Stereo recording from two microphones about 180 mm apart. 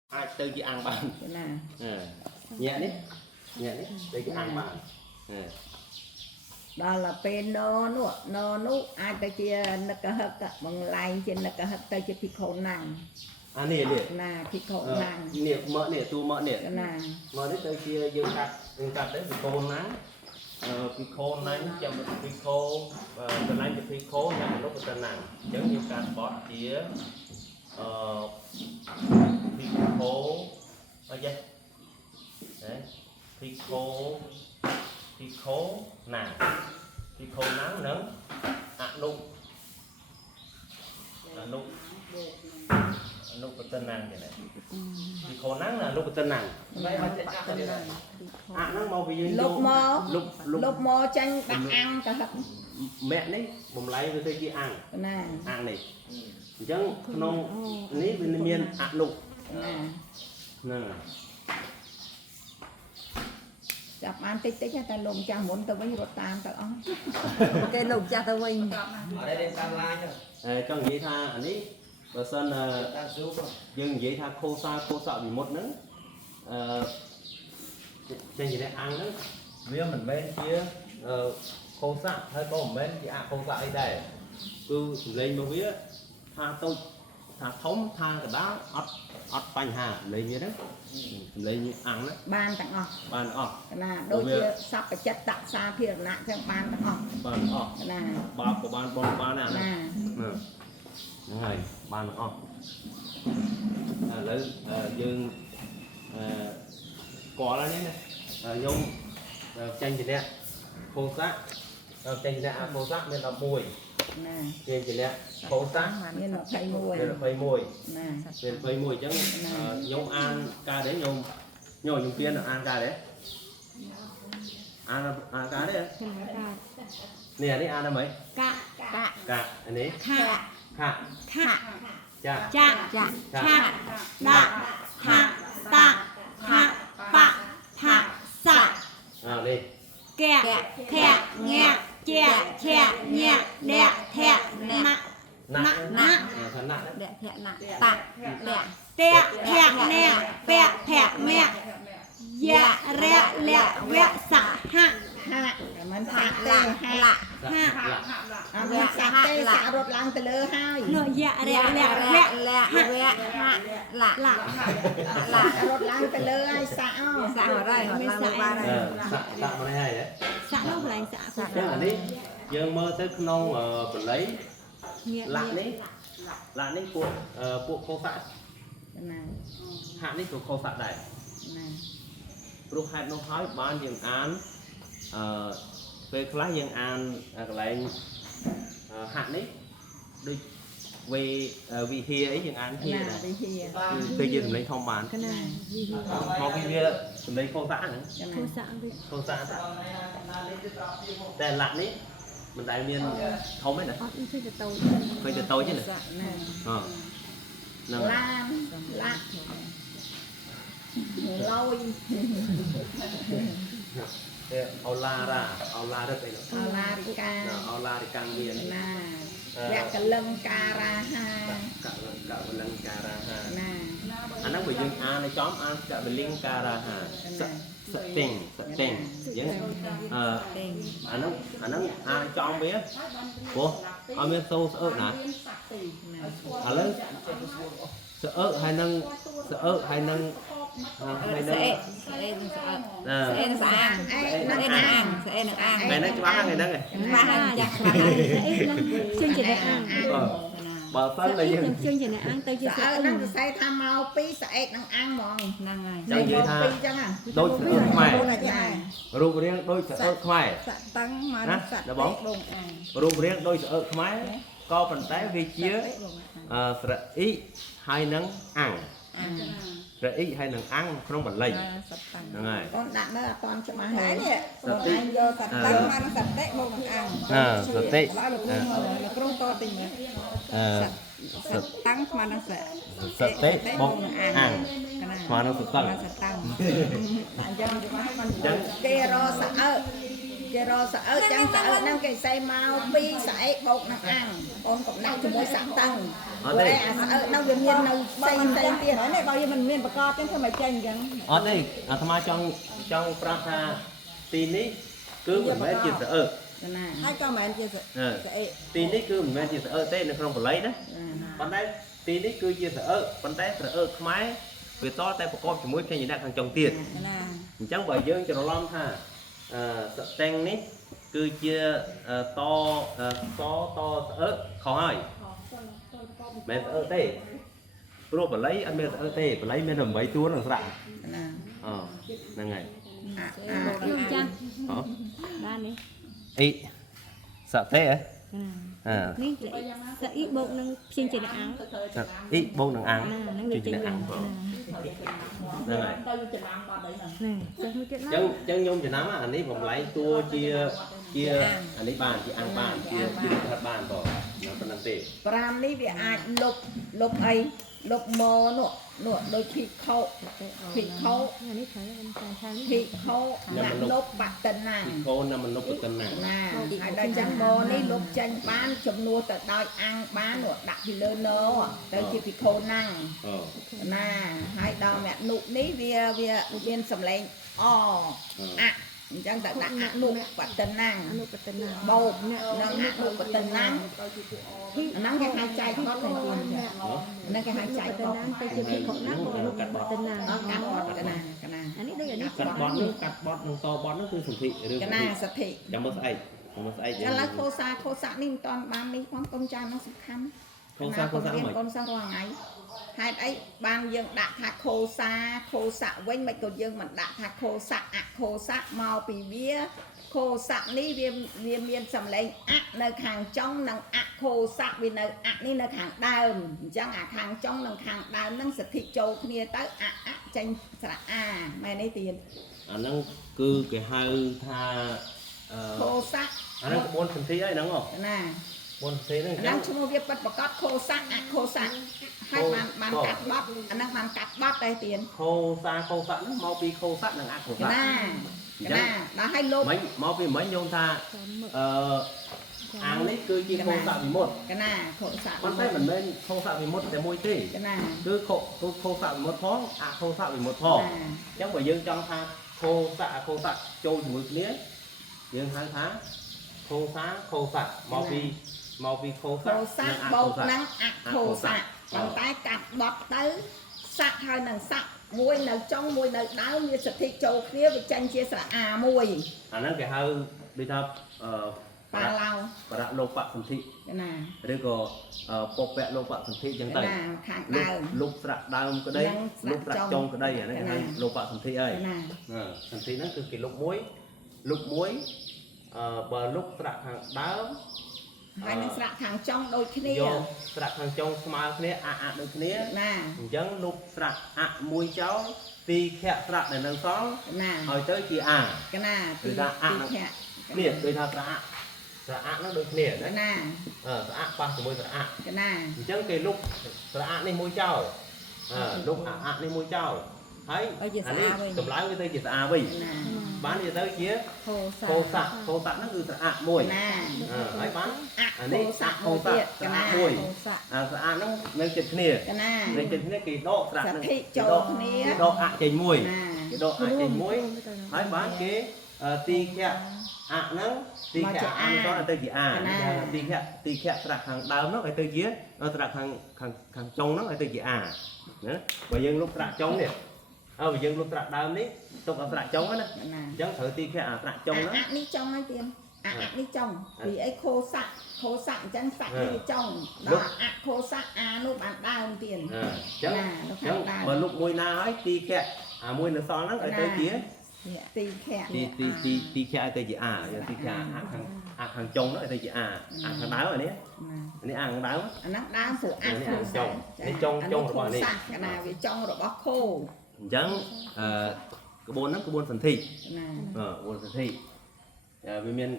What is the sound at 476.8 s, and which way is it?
A woman's voice, 55° left (ahead or behind).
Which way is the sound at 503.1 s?
55° left (ahead or behind).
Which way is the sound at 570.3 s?
15° left (ahead or behind).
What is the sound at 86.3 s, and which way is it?
Speech, 25° left (ahead or behind).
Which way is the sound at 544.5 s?
50° left (ahead or behind).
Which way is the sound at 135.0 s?
35° right (ahead or behind).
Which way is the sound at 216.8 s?
50° left (ahead or behind).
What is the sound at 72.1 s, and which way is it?
Speech, 20° right (ahead or behind).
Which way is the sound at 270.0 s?
10° left (ahead or behind).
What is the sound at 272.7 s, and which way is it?
Speech, 50° left (ahead or behind).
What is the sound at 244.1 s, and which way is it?
A woman's voice, 50° left (ahead or behind).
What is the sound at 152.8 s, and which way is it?
A child's voice, 35° right (ahead or behind).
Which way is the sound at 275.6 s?
35° left (ahead or behind).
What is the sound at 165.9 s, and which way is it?
Speech, 45° left (ahead or behind).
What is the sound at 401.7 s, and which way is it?
A woman's voice, 50° left (ahead or behind).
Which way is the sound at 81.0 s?
20° left (ahead or behind).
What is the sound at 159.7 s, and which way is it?
Speech, 45° left (ahead or behind).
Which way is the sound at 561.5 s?
10° left (ahead or behind).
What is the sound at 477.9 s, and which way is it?
Speech, 15° left (ahead or behind).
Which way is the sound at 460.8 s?
55° left (ahead or behind).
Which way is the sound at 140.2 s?
35° right (ahead or behind).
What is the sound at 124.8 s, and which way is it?
Speech, 20° left (ahead or behind).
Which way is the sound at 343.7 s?
5° left (ahead or behind).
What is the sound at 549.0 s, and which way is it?
A woman's voice, 55° left (ahead or behind).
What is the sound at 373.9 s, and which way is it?
Speech, 60° left (ahead or behind).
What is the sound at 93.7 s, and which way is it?
Speech, 55° left (ahead or behind).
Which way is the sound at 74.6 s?
20° right (ahead or behind).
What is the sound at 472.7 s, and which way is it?
Speech, 15° left (ahead or behind).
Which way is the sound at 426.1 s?
60° left (ahead or behind).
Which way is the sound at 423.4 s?
35° left (ahead or behind).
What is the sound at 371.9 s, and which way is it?
Speech, 65° left (ahead or behind).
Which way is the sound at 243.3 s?
30° left (ahead or behind).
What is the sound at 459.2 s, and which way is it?
Speech, 5° left (ahead or behind).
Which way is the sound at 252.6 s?
50° left (ahead or behind).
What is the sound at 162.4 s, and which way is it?
A child's voice, 25° left (ahead or behind).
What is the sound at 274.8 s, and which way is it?
Speech, 45° left (ahead or behind).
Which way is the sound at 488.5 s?
55° left (ahead or behind).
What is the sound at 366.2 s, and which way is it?
Speech, 65° left (ahead or behind).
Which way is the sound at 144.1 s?
35° right (ahead or behind).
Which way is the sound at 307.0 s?
30° left (ahead or behind).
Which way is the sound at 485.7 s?
5° left (ahead or behind).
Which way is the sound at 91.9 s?
25° left (ahead or behind).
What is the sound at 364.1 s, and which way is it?
Speech, 60° left (ahead or behind).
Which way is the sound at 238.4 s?
25° left (ahead or behind).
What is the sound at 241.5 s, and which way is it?
A man's voice, 30° left (ahead or behind).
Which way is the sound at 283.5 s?
25° left (ahead or behind).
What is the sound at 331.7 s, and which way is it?
Speech, 10° left (ahead or behind).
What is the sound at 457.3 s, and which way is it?
Speech, centre (ahead or behind).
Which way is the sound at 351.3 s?
30° left (ahead or behind).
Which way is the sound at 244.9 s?
30° left (ahead or behind).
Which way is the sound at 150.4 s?
35° right (ahead or behind).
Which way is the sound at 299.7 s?
35° left (ahead or behind).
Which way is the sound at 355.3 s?
60° left (ahead or behind).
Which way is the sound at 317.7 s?
5° right (ahead or behind).